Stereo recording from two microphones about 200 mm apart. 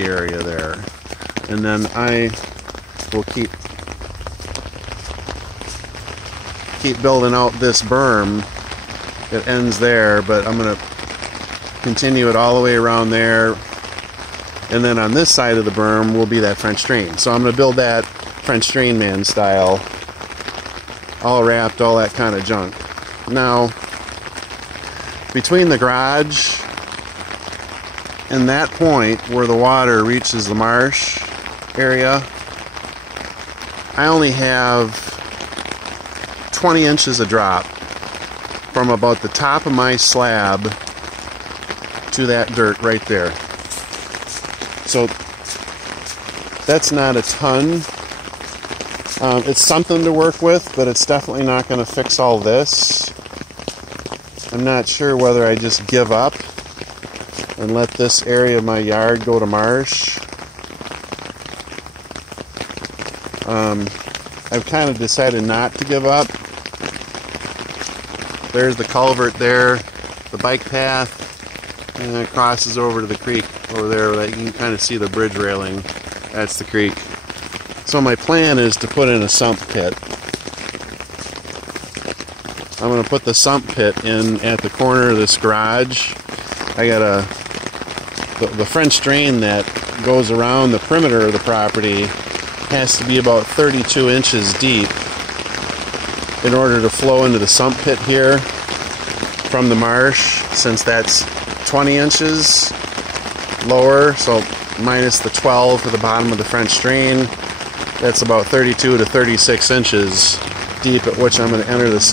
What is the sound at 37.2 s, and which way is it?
Speech, 15° right (ahead or behind).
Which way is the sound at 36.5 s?
15° right (ahead or behind).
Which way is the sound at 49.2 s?
25° right (ahead or behind).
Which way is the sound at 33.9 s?
15° right (ahead or behind).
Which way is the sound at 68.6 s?
10° right (ahead or behind).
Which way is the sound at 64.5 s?
20° right (ahead or behind).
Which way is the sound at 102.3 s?
35° right (ahead or behind).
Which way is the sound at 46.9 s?
15° right (ahead or behind).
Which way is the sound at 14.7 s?
15° right (ahead or behind).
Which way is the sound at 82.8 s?
20° right (ahead or behind).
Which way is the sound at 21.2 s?
20° right (ahead or behind).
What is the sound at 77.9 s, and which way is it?
Speech, 10° right (ahead or behind).